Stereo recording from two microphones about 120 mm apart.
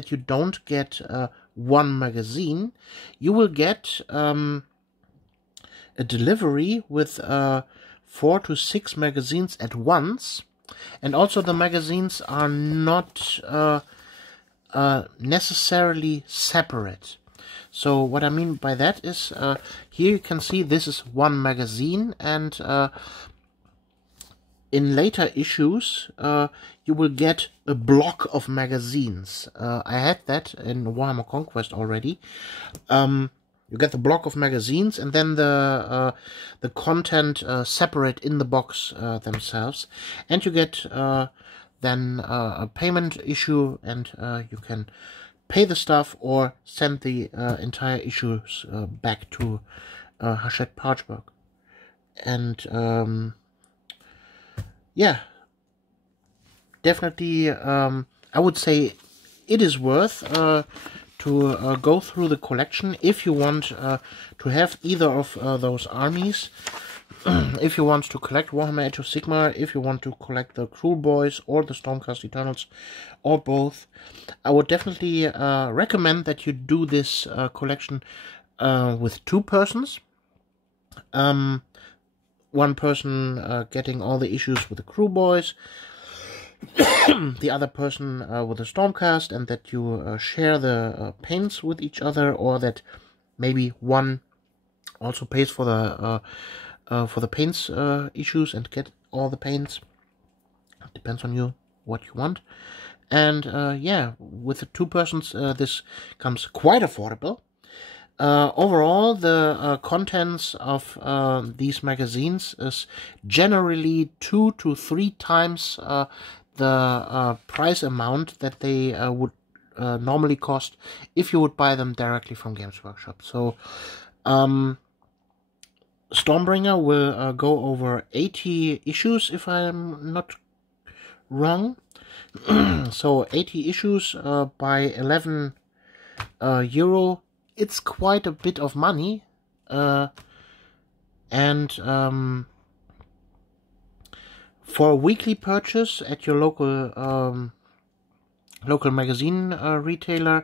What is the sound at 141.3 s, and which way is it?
Speech, 60° left (ahead or behind).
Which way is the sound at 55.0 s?
45° left (ahead or behind).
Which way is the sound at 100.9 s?
40° left (ahead or behind).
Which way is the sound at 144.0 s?
60° left (ahead or behind).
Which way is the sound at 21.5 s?
40° left (ahead or behind).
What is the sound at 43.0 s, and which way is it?
Speech, 40° left (ahead or behind).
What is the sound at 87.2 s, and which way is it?
Speech, 45° left (ahead or behind).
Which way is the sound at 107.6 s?
45° left (ahead or behind).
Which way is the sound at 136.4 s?
45° left (ahead or behind).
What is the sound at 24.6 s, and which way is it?
Speech, 45° left (ahead or behind).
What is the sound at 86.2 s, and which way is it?
Gasp, 90° left.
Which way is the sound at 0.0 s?
35° left (ahead or behind).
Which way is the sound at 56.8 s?
35° left (ahead or behind).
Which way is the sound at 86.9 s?
90° left.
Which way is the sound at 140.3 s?
65° left (ahead or behind).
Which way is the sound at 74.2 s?
40° left (ahead or behind).